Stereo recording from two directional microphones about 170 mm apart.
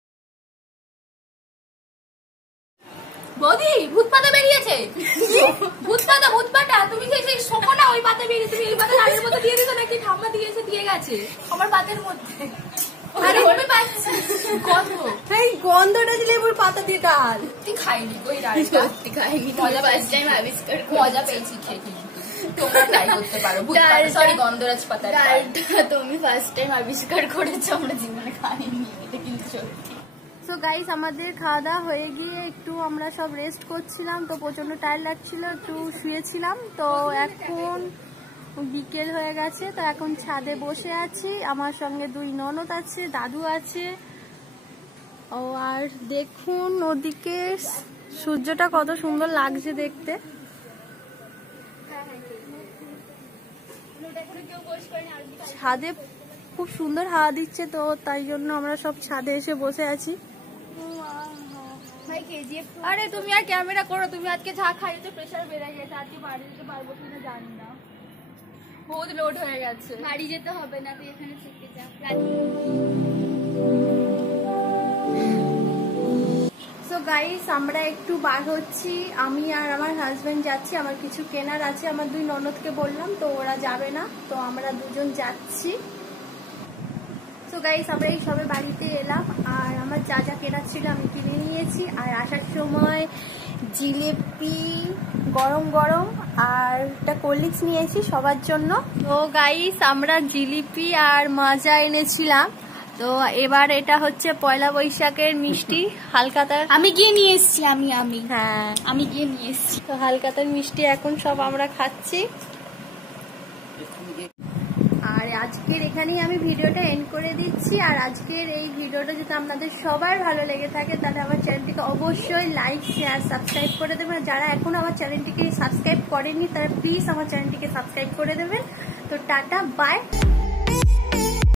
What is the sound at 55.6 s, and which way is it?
A woman's voice, 5° left (ahead or behind).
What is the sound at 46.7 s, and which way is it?
A woman's voice, 15° left (ahead or behind).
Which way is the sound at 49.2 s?
5° right (ahead or behind).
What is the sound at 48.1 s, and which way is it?
A woman's voice, centre (ahead or behind).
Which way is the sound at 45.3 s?
20° left (ahead or behind).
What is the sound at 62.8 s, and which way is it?
A woman's voice, 10° left (ahead or behind).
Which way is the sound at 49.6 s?
10° left (ahead or behind).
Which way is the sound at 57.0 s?
5° left (ahead or behind).